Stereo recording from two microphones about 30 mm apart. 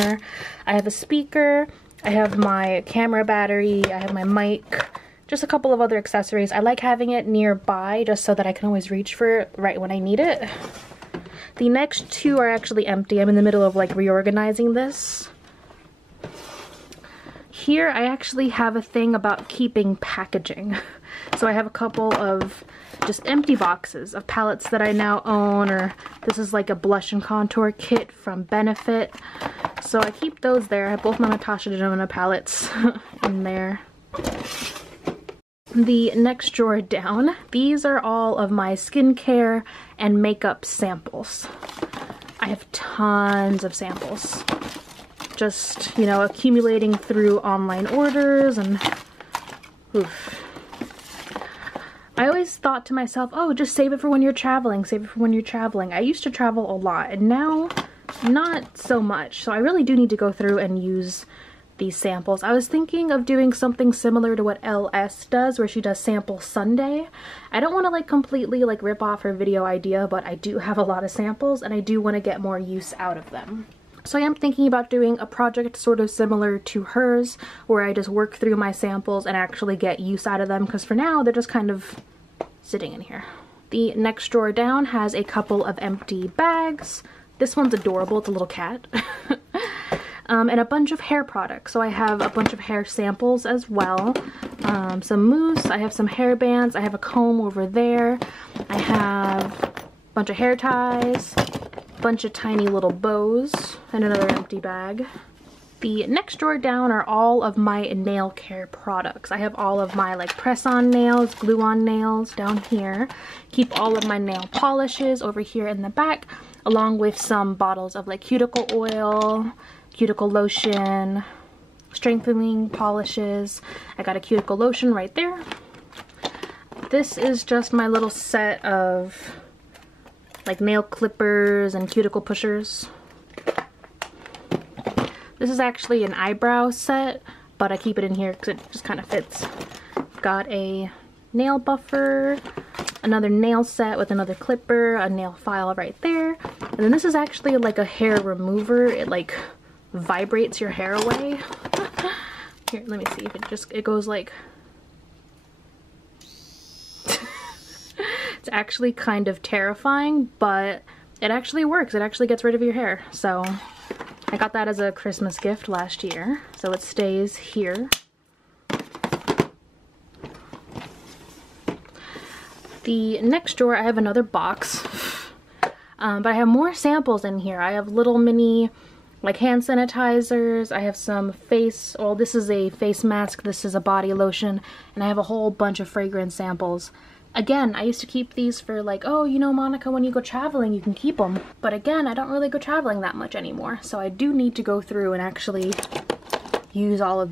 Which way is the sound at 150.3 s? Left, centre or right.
Right.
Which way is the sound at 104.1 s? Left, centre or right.
Centre.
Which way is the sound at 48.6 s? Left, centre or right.
Centre.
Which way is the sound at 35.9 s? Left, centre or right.
Right.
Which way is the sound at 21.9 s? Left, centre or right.
Right.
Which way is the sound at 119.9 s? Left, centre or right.
Right.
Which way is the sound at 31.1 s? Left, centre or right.
Centre.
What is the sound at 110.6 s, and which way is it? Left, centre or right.
Speech, centre.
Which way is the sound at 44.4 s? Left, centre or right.
Centre.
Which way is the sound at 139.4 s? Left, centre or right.
Centre.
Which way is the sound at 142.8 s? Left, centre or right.
Right.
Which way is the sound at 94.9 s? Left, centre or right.
Right.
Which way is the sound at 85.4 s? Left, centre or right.
Centre.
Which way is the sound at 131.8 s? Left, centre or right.
Right.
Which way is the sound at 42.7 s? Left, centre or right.
Right.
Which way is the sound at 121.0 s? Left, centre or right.
Right.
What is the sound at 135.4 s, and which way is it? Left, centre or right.
Speech, right.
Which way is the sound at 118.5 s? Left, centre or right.
Centre.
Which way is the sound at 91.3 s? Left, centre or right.
Right.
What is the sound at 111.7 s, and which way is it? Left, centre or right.
Speech, right.